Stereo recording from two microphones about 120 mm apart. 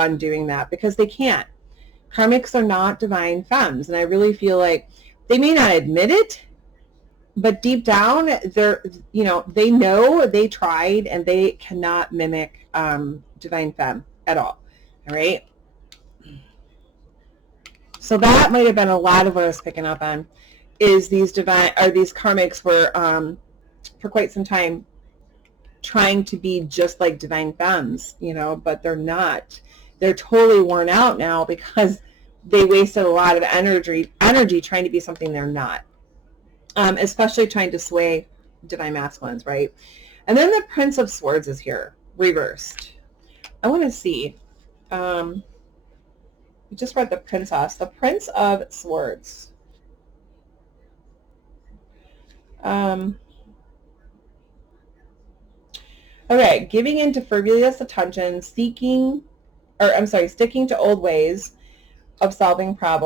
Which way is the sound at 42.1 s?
50° right (ahead or behind).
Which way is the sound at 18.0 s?
55° right (ahead or behind).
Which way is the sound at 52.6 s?
55° right (ahead or behind).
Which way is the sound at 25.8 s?
55° right (ahead or behind).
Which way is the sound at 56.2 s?
55° right (ahead or behind).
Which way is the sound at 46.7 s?
60° right (ahead or behind).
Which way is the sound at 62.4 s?
55° right (ahead or behind).